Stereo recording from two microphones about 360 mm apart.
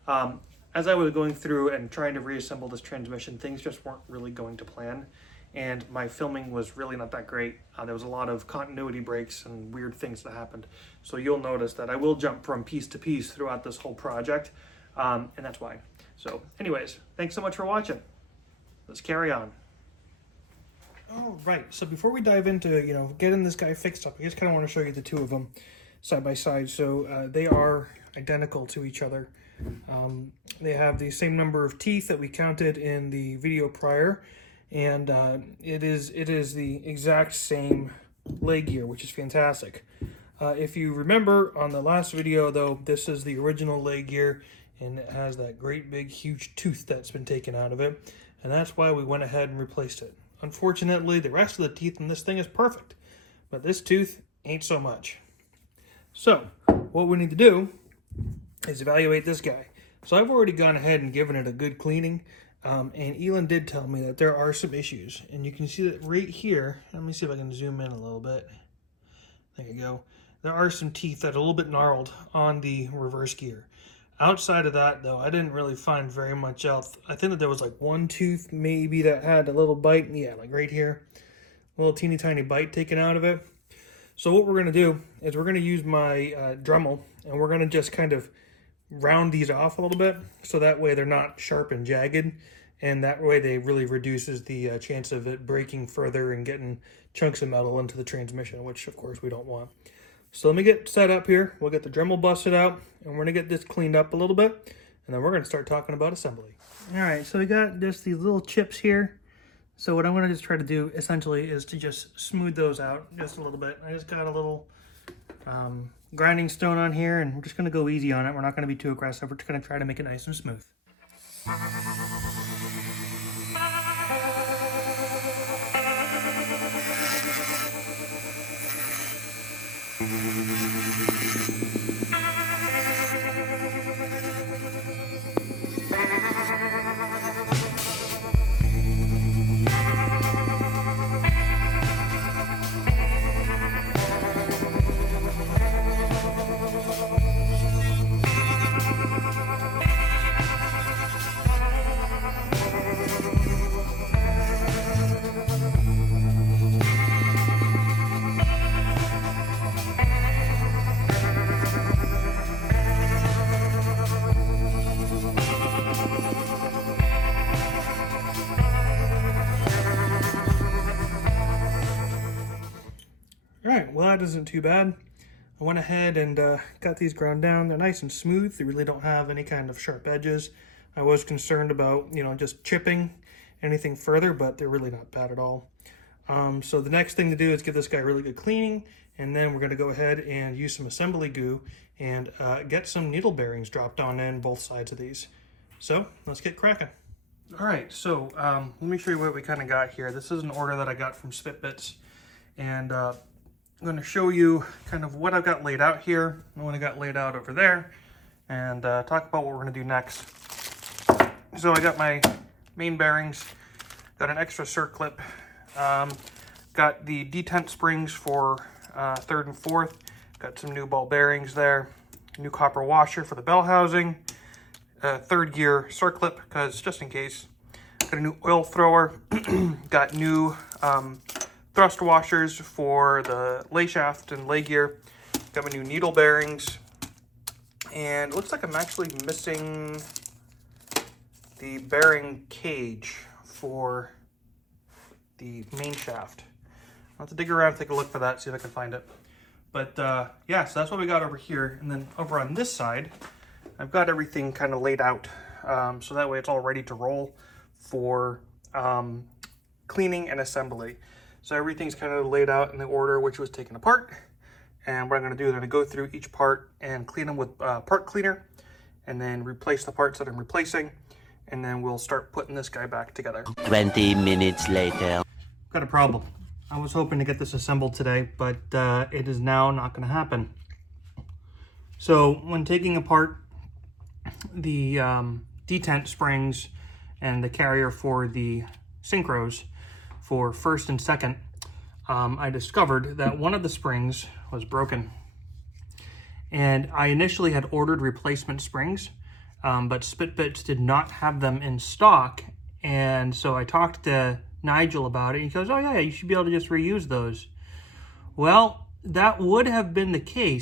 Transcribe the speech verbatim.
Um, as I was going through and trying to reassemble this transmission, things just weren't really going to plan. And my filming was really not that great. Uh, there was a lot of continuity breaks and weird things that happened. So you'll notice that I will jump from piece to piece throughout this whole project. Um, and that's why. So anyways, thanks so much for watching. Let's carry on. All right, so before we dive into, you know, getting this guy fixed up, I just kind of want to show you the two of them side by side. So uh, they are identical to each other. Um, they have the same number of teeth that we counted in the video prior. And uh, it is it is the exact same leg gear, which is fantastic. Uh, if you remember on the last video, though, this is the original leg gear, and it has that great big huge tooth that's been taken out of it, and that's why we went ahead and replaced it. Unfortunately, the rest of the teeth in this thing is perfect, but this tooth ain't so much. So what we need to do is evaluate this guy. So I've already gone ahead and given it a good cleaning. Um, and Elin did tell me that there are some issues, and you can see that right here. Let me see if I can zoom in a little bit. There you go. There are some teeth that are a little bit gnarled on the reverse gear. Outside of that, though, I didn't really find very much else. I think that there was like one tooth maybe that had a little bite. Yeah, like right here. A little teeny tiny bite taken out of it. So what we're going to do is we're going to use my uh, Dremel, and we're going to just kind of round these off a little bit, so that way they're not sharp and jagged, and that way they really reduces the uh, chance of it breaking further and getting chunks of metal into the transmission, which of course we don't want. So let me get set up here. We'll get the Dremel busted out, and we're gonna get this cleaned up a little bit, and then we're gonna start talking about assembly. All right, so we got just these little chips here. So what I'm gonna just try to do essentially is to just smooth those out just a little bit. I just got a little um, grinding stone on here, and we're just going to go easy on it. We're not going to be too aggressive. We're just going to try to make it nice and smooth. All right, well, that isn't too bad. I went ahead and uh, got these ground down. They're nice and smooth. They really don't have any kind of sharp edges. I was concerned about, you know, just chipping anything further, but they're really not bad at all. Um, so the next thing to do is give this guy really good cleaning, and then we're going to go ahead and use some assembly goo and uh, get some needle bearings dropped on in both sides of these. So let's get cracking. All right, so um, let me show you what we kind of got here. This is an order that I got from Spitbits, and uh, I'm going to show you kind of what I've got laid out here and what I got laid out over there, and uh, talk about what we're going to do next. So I got my main bearings, got an extra circlip, um, got the detent springs for uh, third and fourth, got some new ball bearings there, new copper washer for the bell housing, uh, third gear circlip, because just in case, got a new oil thrower, got new um, thrust washers for the lay shaft and lay gear, got my new needle bearings, and it looks like I'm actually missing the bearing cage for the main shaft. I'll have to dig around and take a look for that, see if I can find it. But uh, yeah, so that's what we got over here. And then over on this side, I've got everything kind of laid out. Um, so that way it's all ready to roll for um, cleaning and assembly. So everything's kind of laid out in the order which was taken apart. And what I'm gonna do is I'm gonna go through each part and clean them with uh, part cleaner, and then replace the parts that I'm replacing. And then we'll start putting this guy back together. twenty minutes later. Got a problem. I was hoping to get this assembled today, but uh, it is now not going to happen. So when taking apart the um, detent springs and the carrier for the synchros for first and second, um, I discovered that one of the springs was broken. And I initially had ordered replacement springs, um, but Spitbits did not have them in stock. And so I talked to Nigel about it. He goes, oh yeah, you should be able to just reuse those. Well, that would have been the case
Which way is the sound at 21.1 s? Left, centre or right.
Left.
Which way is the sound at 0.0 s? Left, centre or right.
Centre.